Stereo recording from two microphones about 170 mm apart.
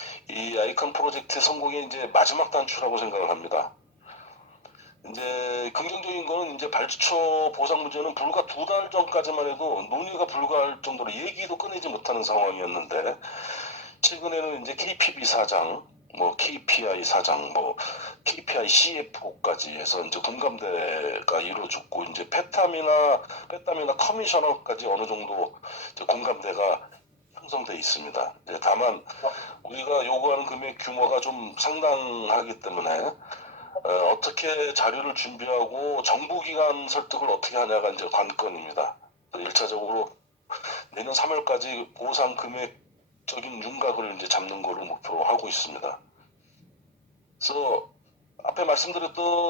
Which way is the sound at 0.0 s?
40° left (ahead or behind).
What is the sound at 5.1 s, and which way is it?
Speech, 40° left (ahead or behind).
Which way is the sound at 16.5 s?
40° left (ahead or behind).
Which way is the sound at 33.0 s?
40° left (ahead or behind).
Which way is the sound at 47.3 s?
40° left (ahead or behind).